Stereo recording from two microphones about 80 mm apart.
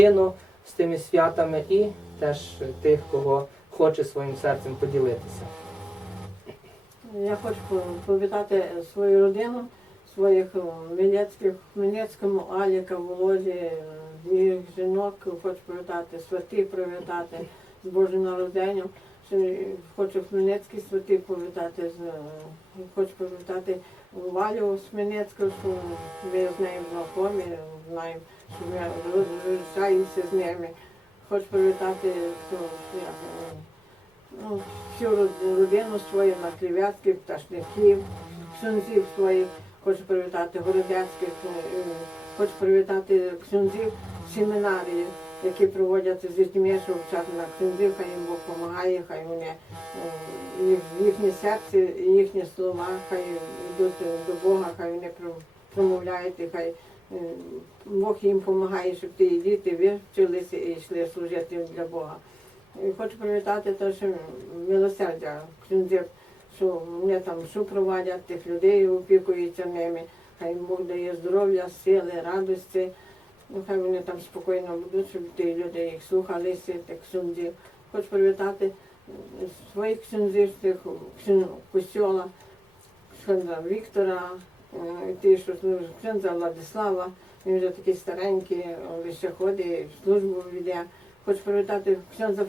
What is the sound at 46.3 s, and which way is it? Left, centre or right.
Speech, centre.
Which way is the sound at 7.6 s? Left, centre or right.
Centre.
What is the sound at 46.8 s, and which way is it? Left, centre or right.
Speech, centre.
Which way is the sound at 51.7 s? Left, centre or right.
Centre.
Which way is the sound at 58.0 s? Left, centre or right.
Centre.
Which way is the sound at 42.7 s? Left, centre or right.
Centre.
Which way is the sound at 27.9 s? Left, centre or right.
Centre.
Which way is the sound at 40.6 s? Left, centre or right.
Centre.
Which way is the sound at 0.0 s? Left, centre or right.
Centre.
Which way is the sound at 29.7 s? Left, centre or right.
Centre.